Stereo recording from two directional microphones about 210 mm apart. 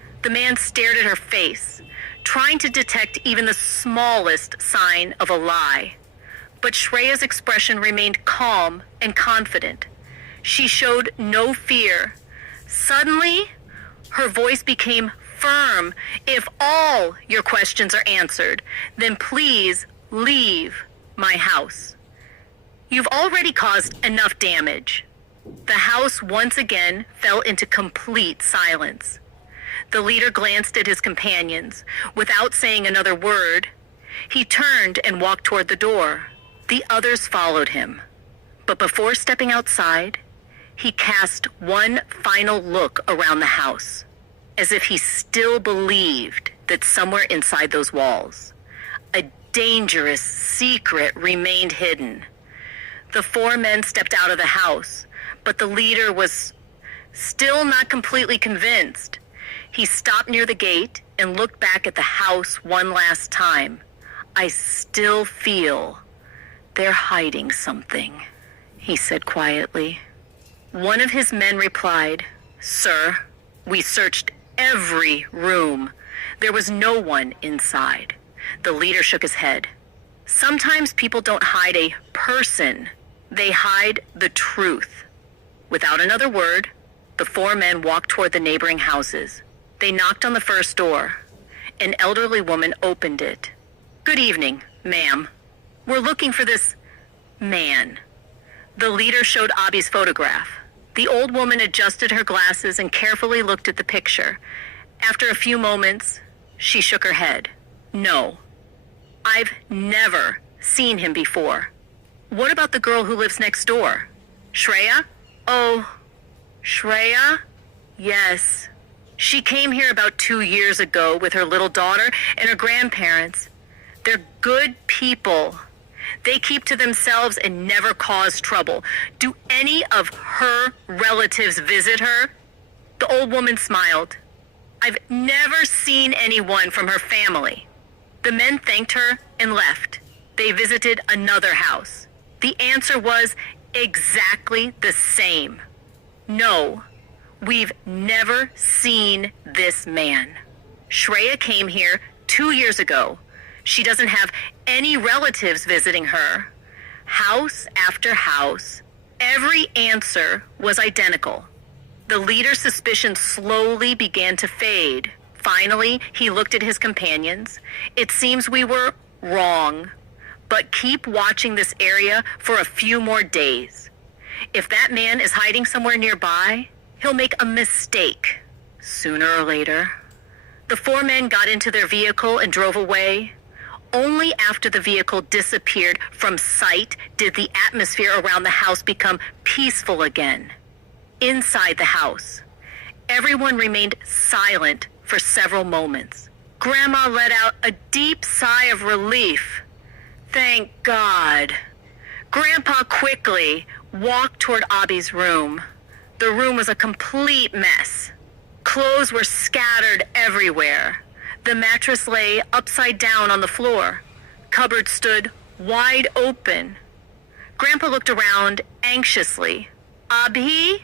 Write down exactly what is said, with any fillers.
The man stared at her face, trying to detect even the smallest sign of a lie. But Shreya's expression remained calm and confident. She showed no fear. Suddenly, her voice became firm. If all your questions are answered, then please leave my house. You've already caused enough damage. The house once again fell into complete silence. The leader glanced at his companions. Without saying another word, he turned and walked toward the door. The others followed him. But before stepping outside, he cast one final look around the house, as if he still believed that somewhere inside those walls, a dangerous secret remained hidden. The four men stepped out of the house, but the leader was still not completely convinced. He stopped near the gate and looked back at the house one last time. I still feel they're hiding something, he said quietly. One of his men replied, Sir, we searched every room. There was no one inside. The leader shook his head. Sometimes people don't hide a person. They hide the truth. Without another word, the four men walked toward the neighboring houses. They knocked on the first door. An elderly woman opened it. Good evening, ma'am. We're looking for this man. The leader showed Abby's photograph. The old woman adjusted her glasses and carefully looked at the picture. After a few moments, she shook her head. No, I've never seen him before. What about the girl who lives next door? Shreya? Oh, Shreya? Yes. She came here about two years ago with her little daughter and her grandparents. They're good people. They keep to themselves and never cause trouble. Do any of her relatives visit her? The old woman smiled. I've never seen anyone from her family. The men thanked her and left. They visited another house. The answer was exactly the same. No, we've never seen this man. Shreya came here two years ago. She doesn't have any relatives visiting her. House after house, every answer was identical. The leader's suspicion slowly began to fade. Finally, he looked at his companions. It seems we were wrong, but keep watching this area for a few more days. If that man is hiding somewhere nearby, he'll make a mistake sooner or later. The four men got into their vehicle and drove away. Only after the vehicle disappeared from sight did the atmosphere around the house become peaceful again. Inside the house, everyone remained silent for several moments. Grandma let out a deep sigh of relief. Thank God. Grandpa quickly walked toward Abby's room. The room was a complete mess. Clothes were scattered everywhere. The mattress lay upside down on the floor. Cupboards stood wide open. Grandpa looked around anxiously. Abby?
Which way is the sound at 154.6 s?
60° right (ahead or behind).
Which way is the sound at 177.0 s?
55° right (ahead or behind).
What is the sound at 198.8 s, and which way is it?
A woman's voice, 55° right (ahead or behind).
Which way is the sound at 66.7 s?
55° right (ahead or behind).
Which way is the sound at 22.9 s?
55° right (ahead or behind).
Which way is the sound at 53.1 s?
55° right (ahead or behind).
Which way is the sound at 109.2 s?
55° right (ahead or behind).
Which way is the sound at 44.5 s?
55° right (ahead or behind).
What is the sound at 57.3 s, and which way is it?
Speech, 55° right (ahead or behind).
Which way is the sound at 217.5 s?
55° right (ahead or behind).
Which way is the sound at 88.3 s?
55° right (ahead or behind).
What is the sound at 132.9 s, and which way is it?
A woman's voice, 55° right (ahead or behind).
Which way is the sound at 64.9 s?
55° right (ahead or behind).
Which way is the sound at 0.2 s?
55° right (ahead or behind).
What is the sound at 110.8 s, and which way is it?
Speech, 55° right (ahead or behind).